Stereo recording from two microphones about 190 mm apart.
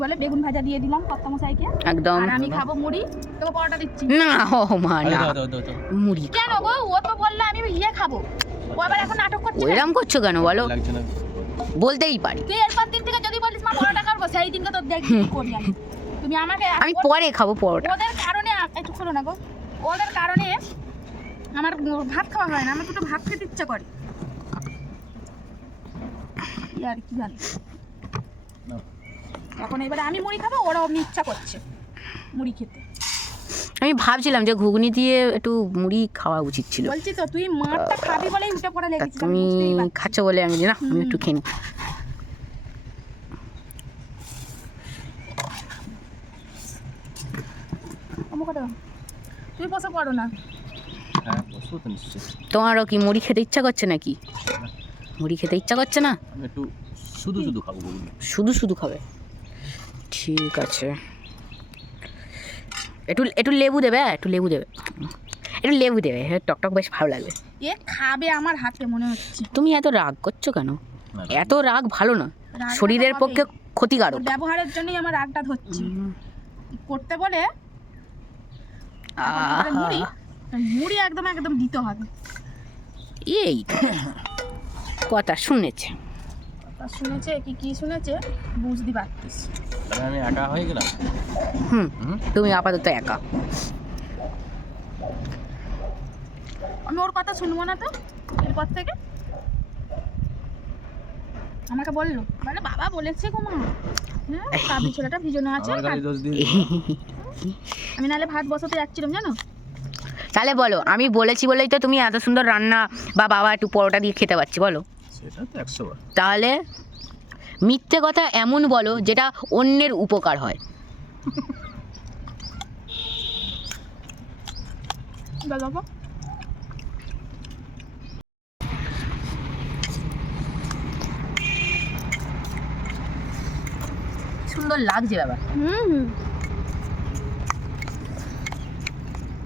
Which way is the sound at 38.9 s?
15° right (ahead or behind).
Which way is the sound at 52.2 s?
10° right (ahead or behind).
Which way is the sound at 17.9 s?
5° left (ahead or behind).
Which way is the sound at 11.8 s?
20° right (ahead or behind).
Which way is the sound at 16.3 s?
5° left (ahead or behind).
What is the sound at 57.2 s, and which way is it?
Speech, 15° right (ahead or behind).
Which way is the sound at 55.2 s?
10° right (ahead or behind).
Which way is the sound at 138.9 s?
10° left (ahead or behind).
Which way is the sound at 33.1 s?
10° right (ahead or behind).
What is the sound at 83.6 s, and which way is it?
Speech, 45° right (ahead or behind).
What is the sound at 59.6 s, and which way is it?
Speech, 5° right (ahead or behind).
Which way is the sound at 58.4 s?
30° right (ahead or behind).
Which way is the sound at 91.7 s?
10° right (ahead or behind).